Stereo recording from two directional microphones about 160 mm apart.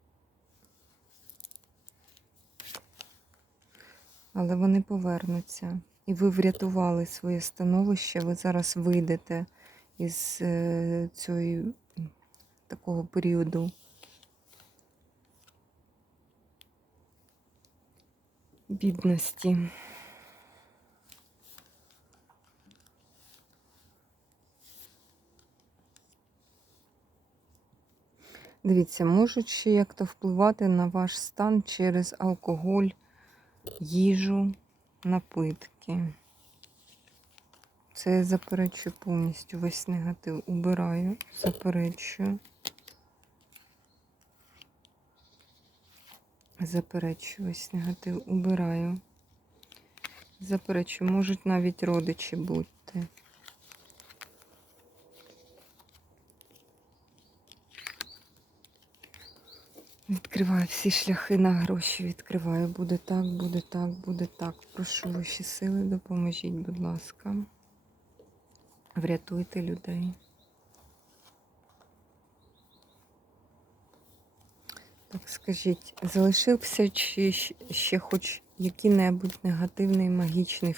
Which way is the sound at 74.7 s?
20° right (ahead or behind).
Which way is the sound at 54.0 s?
5° left (ahead or behind).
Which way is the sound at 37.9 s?
20° right (ahead or behind).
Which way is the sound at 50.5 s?
5° right (ahead or behind).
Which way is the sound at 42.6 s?
35° right (ahead or behind).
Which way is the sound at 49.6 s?
10° left (ahead or behind).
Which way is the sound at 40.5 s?
15° right (ahead or behind).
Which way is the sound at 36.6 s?
5° right (ahead or behind).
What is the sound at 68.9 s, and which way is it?
Speech, 10° right (ahead or behind).